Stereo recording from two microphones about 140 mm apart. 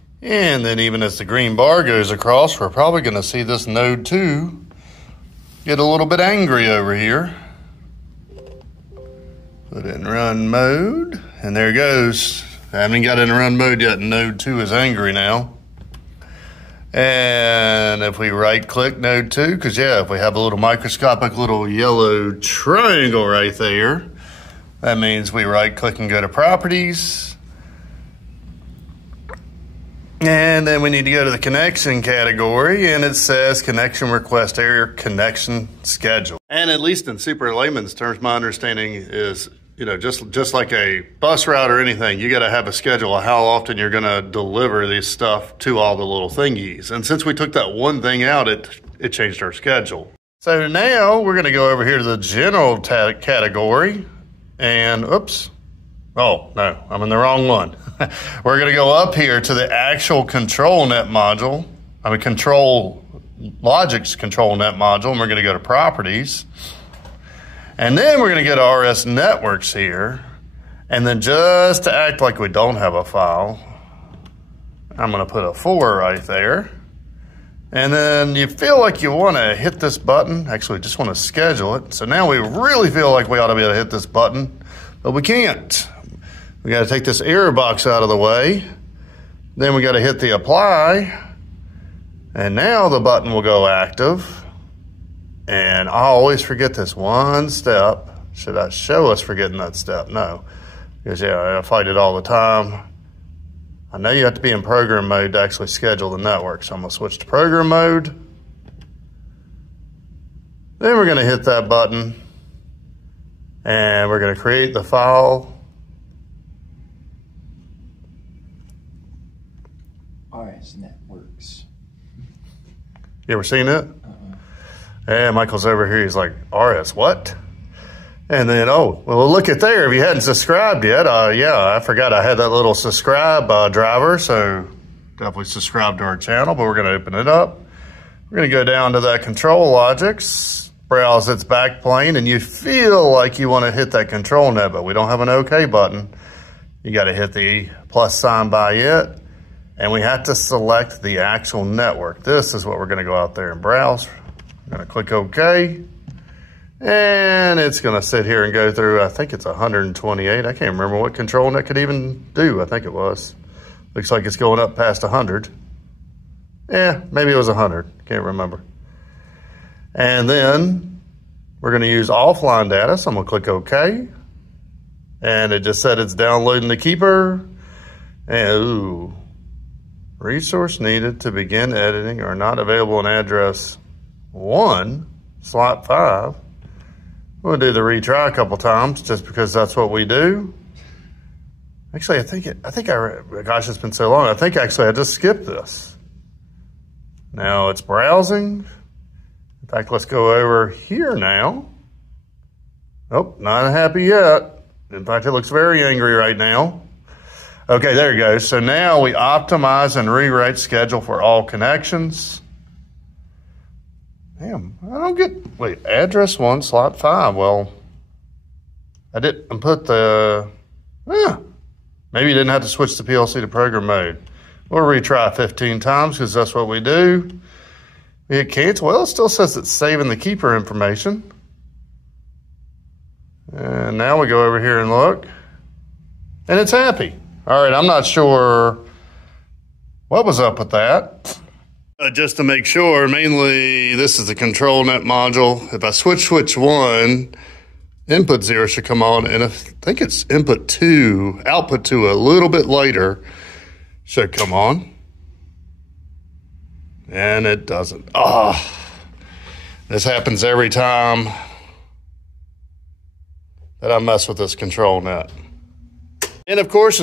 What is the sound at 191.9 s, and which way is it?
Speech, 15° right (ahead or behind).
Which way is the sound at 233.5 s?
15° right (ahead or behind).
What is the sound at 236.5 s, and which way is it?
Speech, 10° right (ahead or behind).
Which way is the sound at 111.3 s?
20° right (ahead or behind).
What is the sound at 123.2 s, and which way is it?
Speech, 15° right (ahead or behind).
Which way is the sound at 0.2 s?
5° right (ahead or behind).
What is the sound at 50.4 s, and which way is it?
Speech, 10° right (ahead or behind).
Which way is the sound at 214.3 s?
15° right (ahead or behind).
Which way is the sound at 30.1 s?
10° right (ahead or behind).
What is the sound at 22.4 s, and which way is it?
Speech, centre (ahead or behind).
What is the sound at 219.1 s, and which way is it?
Speech, 10° right (ahead or behind).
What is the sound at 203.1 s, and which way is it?
Speech, 20° right (ahead or behind).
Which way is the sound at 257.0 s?
10° right (ahead or behind).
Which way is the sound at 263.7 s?
5° right (ahead or behind).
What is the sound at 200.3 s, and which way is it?
Speech, 20° right (ahead or behind).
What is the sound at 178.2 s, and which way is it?
Speech, 15° right (ahead or behind).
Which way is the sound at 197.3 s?
15° right (ahead or behind).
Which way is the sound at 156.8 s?
15° right (ahead or behind).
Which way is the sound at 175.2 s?
15° right (ahead or behind).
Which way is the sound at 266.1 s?
10° right (ahead or behind).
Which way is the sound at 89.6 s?
15° right (ahead or behind).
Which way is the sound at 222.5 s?
10° right (ahead or behind).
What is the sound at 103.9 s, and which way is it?
Speech, 20° right (ahead or behind).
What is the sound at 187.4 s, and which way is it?
Speech, 15° right (ahead or behind).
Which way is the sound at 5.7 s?
Centre (ahead or behind).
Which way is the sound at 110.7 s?
20° right (ahead or behind).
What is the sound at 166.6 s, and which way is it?
Speech, 15° right (ahead or behind).